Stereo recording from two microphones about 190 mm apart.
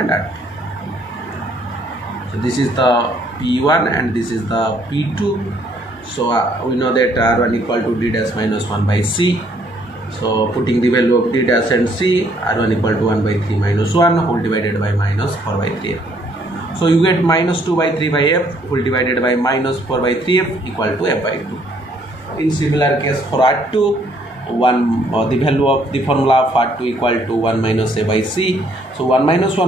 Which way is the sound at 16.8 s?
25° left (ahead or behind).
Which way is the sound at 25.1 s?
30° left (ahead or behind).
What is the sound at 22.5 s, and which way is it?
Speech, 20° left (ahead or behind).